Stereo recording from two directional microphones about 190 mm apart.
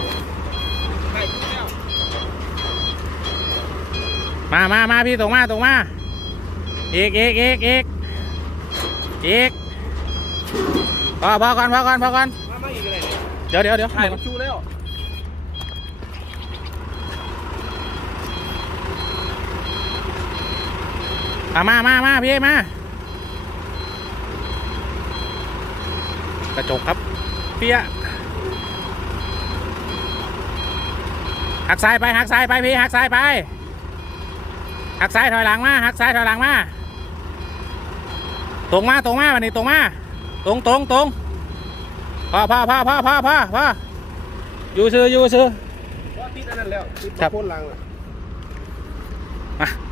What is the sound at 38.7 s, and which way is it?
Speech, 5° right (ahead or behind).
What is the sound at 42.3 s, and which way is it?
Speech, 5° right (ahead or behind).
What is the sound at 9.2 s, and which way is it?
Speech, 10° right (ahead or behind).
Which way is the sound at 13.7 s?
20° right (ahead or behind).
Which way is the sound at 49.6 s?
15° right (ahead or behind).